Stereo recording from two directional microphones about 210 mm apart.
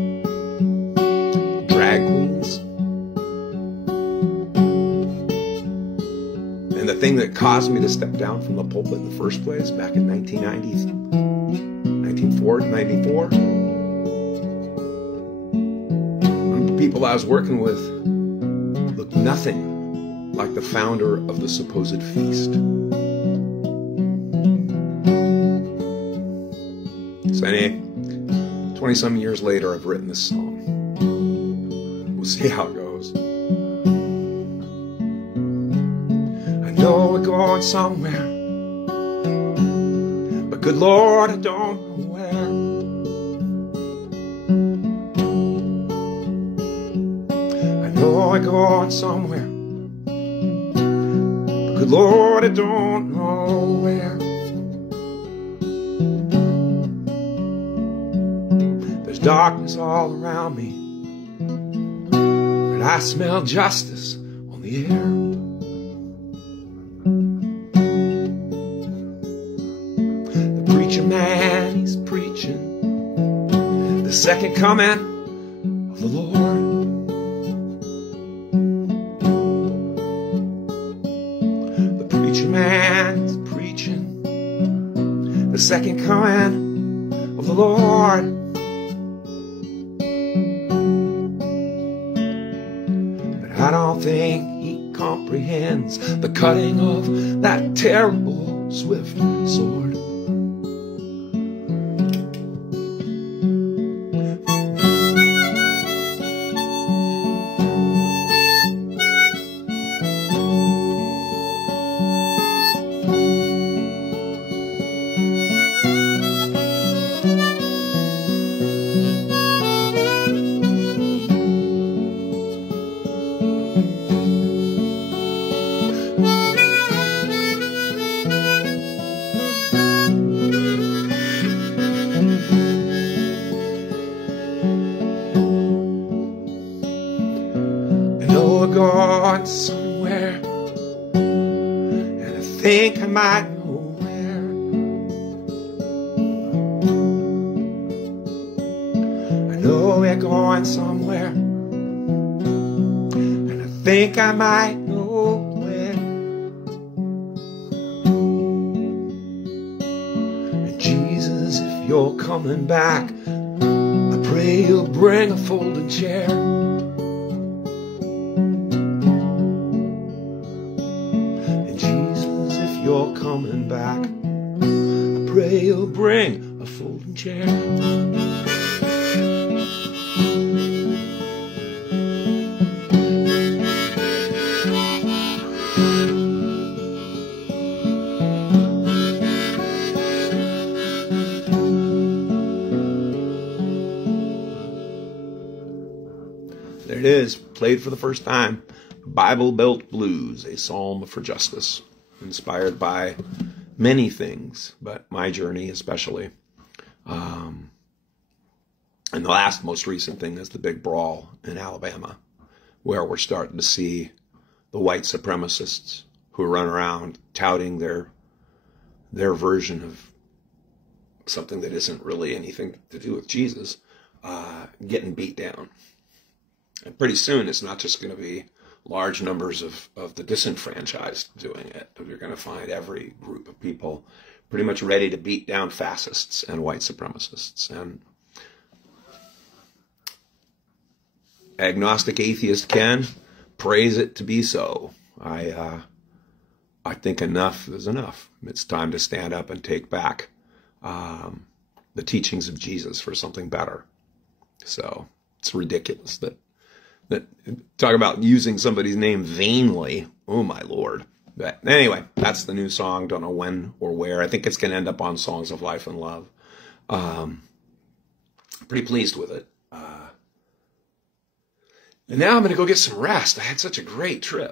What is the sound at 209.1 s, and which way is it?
Speech, centre (ahead or behind).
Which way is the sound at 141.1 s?
25° left (ahead or behind).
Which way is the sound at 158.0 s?
25° left (ahead or behind).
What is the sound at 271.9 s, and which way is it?
Speech, centre (ahead or behind).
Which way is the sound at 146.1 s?
25° left (ahead or behind).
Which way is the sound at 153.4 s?
5° left (ahead or behind).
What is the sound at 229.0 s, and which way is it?
Speech, centre (ahead or behind).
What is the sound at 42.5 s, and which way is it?
Music, 25° left (ahead or behind).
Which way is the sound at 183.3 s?
5° left (ahead or behind).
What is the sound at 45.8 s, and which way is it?
Music, 30° left (ahead or behind).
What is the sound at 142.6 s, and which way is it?
Music, centre (ahead or behind).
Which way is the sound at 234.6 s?
Centre (ahead or behind).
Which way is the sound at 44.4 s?
30° left (ahead or behind).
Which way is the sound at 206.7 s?
Centre (ahead or behind).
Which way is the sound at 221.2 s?
Centre (ahead or behind).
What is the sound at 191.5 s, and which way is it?
Music, 25° left (ahead or behind).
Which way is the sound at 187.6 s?
35° left (ahead or behind).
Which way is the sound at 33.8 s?
25° left (ahead or behind).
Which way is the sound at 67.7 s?
30° left (ahead or behind).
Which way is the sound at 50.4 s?
25° left (ahead or behind).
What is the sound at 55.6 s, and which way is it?
Music, 25° left (ahead or behind).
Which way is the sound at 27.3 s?
5° left (ahead or behind).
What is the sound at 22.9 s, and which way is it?
Music, 30° left (ahead or behind).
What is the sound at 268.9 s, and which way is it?
Speech, centre (ahead or behind).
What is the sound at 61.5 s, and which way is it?
Music, 25° left (ahead or behind).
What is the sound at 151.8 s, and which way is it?
Music, 25° left (ahead or behind).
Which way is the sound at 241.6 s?
5° left (ahead or behind).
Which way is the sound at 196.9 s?
5° left (ahead or behind).